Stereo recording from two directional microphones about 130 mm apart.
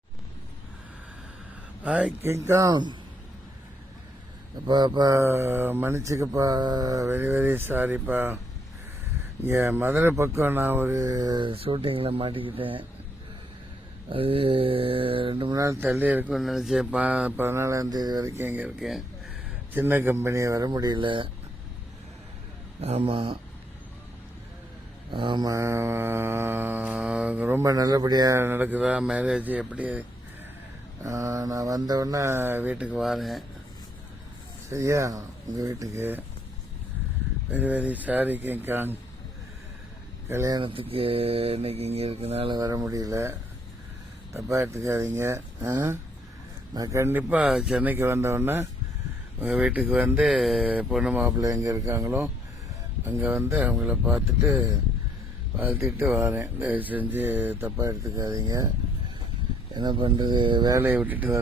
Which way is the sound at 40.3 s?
20° right (ahead or behind).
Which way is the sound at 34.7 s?
25° right (ahead or behind).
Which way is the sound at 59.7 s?
35° right (ahead or behind).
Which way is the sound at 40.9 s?
45° right (ahead or behind).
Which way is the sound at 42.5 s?
30° right (ahead or behind).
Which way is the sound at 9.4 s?
20° right (ahead or behind).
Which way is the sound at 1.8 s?
10° right (ahead or behind).